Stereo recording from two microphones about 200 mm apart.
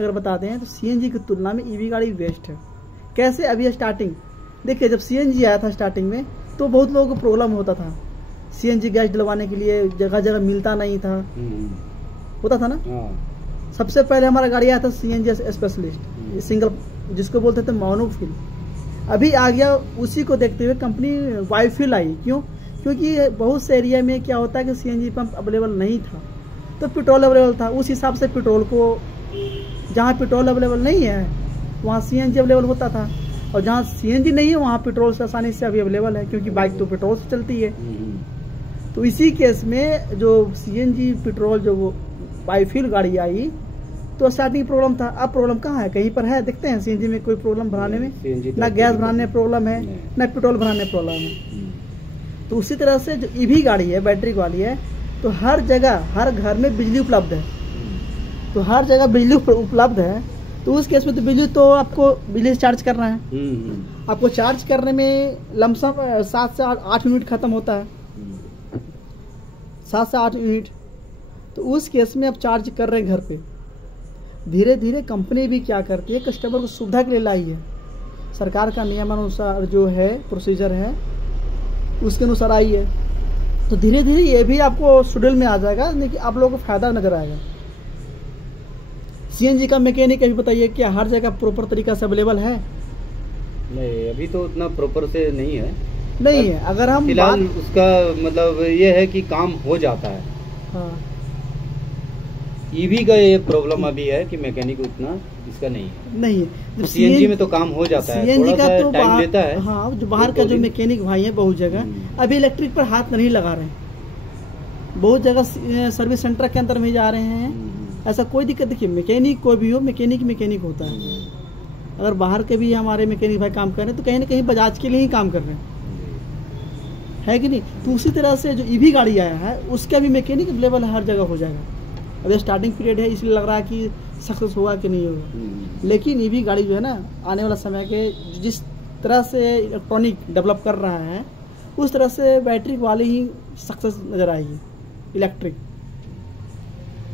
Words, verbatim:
अगर बताते हैं तो सीएनजी की तुलना में ईवी गाड़ी बेस्ट है। कैसे? अभी स्टार्टिंग देखिए, जब सीएनजी आया था स्टार्टिंग में तो बहुत लोगों को प्रॉब्लम होता था, सीएनजी गैस डलवाने के लिए जगह जगह मिलता नहीं था, होता था ना। सबसे पहले हमारा गाड़ी आया था सीएनजी स्पेशलिस्ट, सिंगल जिसको बोलते थे मोनोफिल। अभी आ गया, उसी को देखते हुए कंपनी वाईफिल आई। क्यों? क्योंकि बहुत से एरिया में क्या होता है कि सीएनजी पंप अवेलेबल नहीं था, तो पेट्रोल अवेलेबल था। उस हिसाब से पेट्रोल को, जहाँ पेट्रोल अवेलेबल नहीं है वहाँ सीएनजी अवेलेबल होता था, और जहाँ सीएनजी नहीं है वहाँ पेट्रोल से आसानी से अभी अवेलेबल है, क्योंकि बाइक तो पेट्रोल से चलती है। तो इसी केस में जो सीएनजी पेट्रोल जो वो बाईफिल गाड़ी आई तो स्टार्टिंग प्रॉब्लम था। अब प्रॉब्लम कहाँ है? कहीं पर है? देखते हैं सीएनजी में कोई प्रॉब्लम भराने में, ना गैस भराने में प्रॉब्लम है, ना पेट्रोल भराने में प्रॉब्लम है। तो उसी तरह से जो ईवी गाड़ी है, बैटरी वाली है, तो हर जगह हर घर में बिजली उपलब्ध है। तो हर जगह बिजली उपलब्ध है, तो उस केस में तो बिजली तो आपको बिजली चार्ज करना है। आपको चार्ज करने में लमसम सात से आठ मिनट खत्म होता है, सात से आठ मिनट। तो उस केस में आप चार्ज कर रहे हैं घर पे, धीरे धीरे कंपनी भी क्या करती है, कस्टमर को सुविधा के लिए लाई है। सरकार का नियमानुसार जो है प्रोसीजर है उसके अनुसार आई है। तो धीरे धीरे ये भी आपको शेड्यूल में आ जाएगा, लेकिन आप लोगों को फायदा नजर आएगा। सीएनजी का मैकेनिक अभी बताइए, क्या हर जगह प्रॉपर तरीका से अवेलेबल है? नहीं, अभी तो उतना प्रॉपर से नहीं है नहीं है अगर हम फिलहाल उसका मतलब ये है कि काम हो जाता है। हाँ। ईवी का ये प्रॉब्लम अभी है कि मैकेनिक उतना इसका नहीं है नहीं है तो सीएनजी में तो काम हो जाता है, सीएनजी का तो टाइम लेता है। हाँ, जो बाहर का जो मैकेनिक भाई है बहुत जगह अभी इलेक्ट्रिक पर हाथ नहीं लगा रहे हैं, बहुत जगह सर्विस सेंटर के अंदर में जा रहे हैं। ऐसा कोई दिक्कत, देखिए मैकेनिक कोई भी हो, मैकेनिक मैकेनिक होता है। अगर बाहर के भी हमारे मैकेनिक भाई काम कर रहे हैं तो कहीं ना कहीं बजाज के लिए ही काम कर रहे हैं, है कि नहीं। तो उसी तरह से जो ईवी गाड़ी आया है उसका भी मैकेनिक अवेलेबल हर जगह हो जाएगा। अभी स्टार्टिंग पीरियड है, इसलिए लग रहा है कि सक्सेस होगा कि नहीं होगा, लेकिन ईवी गाड़ी जो है ना आने वाला समय के जिस तरह से इलेक्ट्रॉनिक डेवलप कर रहा है उस तरह से बैटरी वाली ही सक्सेस नज़र आएगी इलेक्ट्रिक।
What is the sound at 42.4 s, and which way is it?
A woman's voice, 10° left (ahead or behind).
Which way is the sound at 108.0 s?
35° left (ahead or behind).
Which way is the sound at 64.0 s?
25° left (ahead or behind).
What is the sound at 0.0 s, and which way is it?
Speech, 10° left (ahead or behind).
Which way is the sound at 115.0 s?
40° left (ahead or behind).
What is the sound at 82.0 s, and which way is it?
Speech, 25° left (ahead or behind).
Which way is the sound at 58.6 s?
20° left (ahead or behind).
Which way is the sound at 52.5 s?
10° left (ahead or behind).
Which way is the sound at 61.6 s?
5° left (ahead or behind).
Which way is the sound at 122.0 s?
30° left (ahead or behind).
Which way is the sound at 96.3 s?
20° left (ahead or behind).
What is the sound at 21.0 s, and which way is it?
A woman's voice, 15° left (ahead or behind).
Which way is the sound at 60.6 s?
25° left (ahead or behind).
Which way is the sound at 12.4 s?
15° left (ahead or behind).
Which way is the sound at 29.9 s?
15° left (ahead or behind).